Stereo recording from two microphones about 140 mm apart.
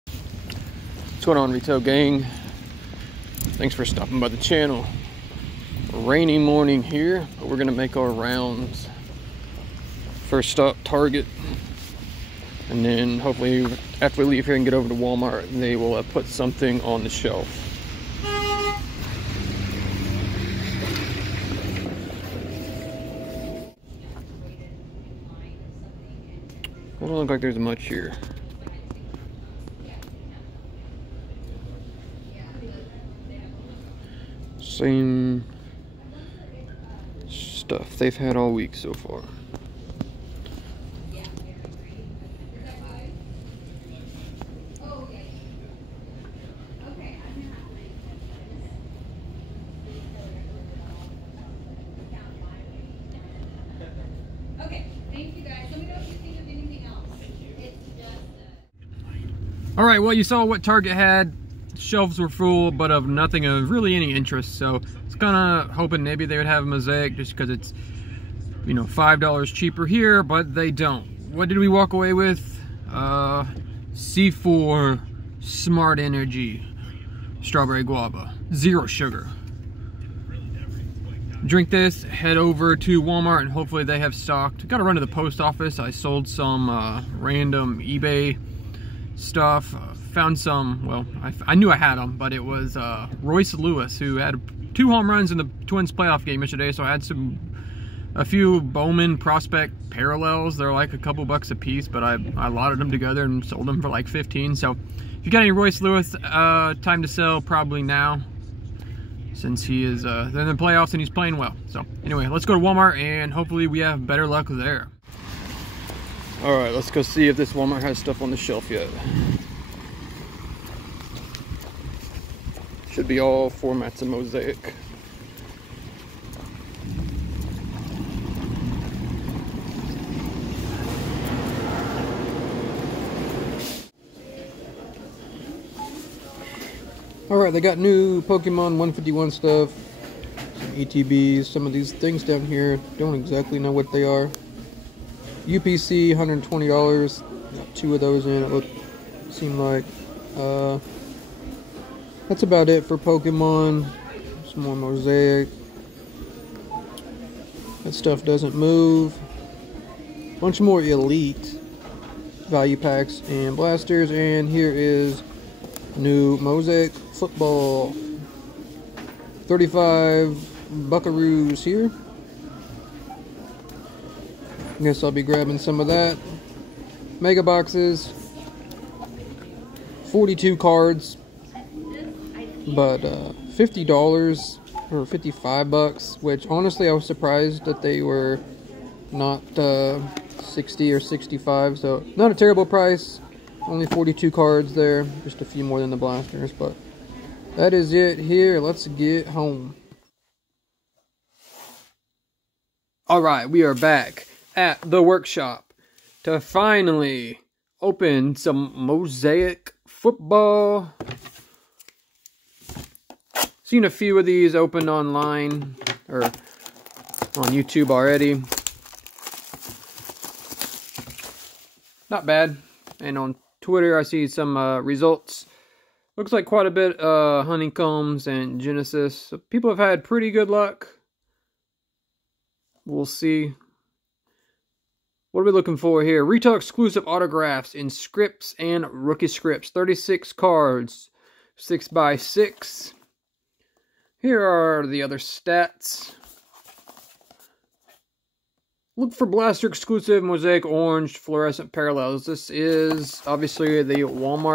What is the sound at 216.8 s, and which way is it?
Crumpling, 15° left (ahead or behind).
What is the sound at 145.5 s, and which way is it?
Speech, 40° left (ahead or behind).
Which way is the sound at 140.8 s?
40° left (ahead or behind).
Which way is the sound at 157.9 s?
40° left (ahead or behind).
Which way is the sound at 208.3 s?
Centre (ahead or behind).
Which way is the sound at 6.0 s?
5° left (ahead or behind).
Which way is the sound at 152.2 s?
40° left (ahead or behind).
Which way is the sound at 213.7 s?
10° right (ahead or behind).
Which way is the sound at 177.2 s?
40° left (ahead or behind).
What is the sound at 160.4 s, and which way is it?
Speech, 30° left (ahead or behind).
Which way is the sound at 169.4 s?
35° left (ahead or behind).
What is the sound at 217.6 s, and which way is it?
Speech, centre (ahead or behind).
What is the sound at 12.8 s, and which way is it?
Speech, 5° left (ahead or behind).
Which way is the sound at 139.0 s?
40° left (ahead or behind).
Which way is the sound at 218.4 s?
15° left (ahead or behind).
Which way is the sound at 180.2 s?
35° left (ahead or behind).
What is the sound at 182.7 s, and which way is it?
Speech, 40° left (ahead or behind).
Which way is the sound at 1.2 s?
Centre (ahead or behind).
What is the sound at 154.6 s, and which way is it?
Speech, 30° left (ahead or behind).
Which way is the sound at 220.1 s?
20° left (ahead or behind).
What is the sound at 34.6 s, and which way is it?
Speech, 5° left (ahead or behind).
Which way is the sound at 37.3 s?
5° left (ahead or behind).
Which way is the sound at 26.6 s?
10° left (ahead or behind).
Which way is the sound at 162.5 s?
35° left (ahead or behind).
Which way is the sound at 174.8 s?
40° left (ahead or behind).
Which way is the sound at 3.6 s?
5° left (ahead or behind).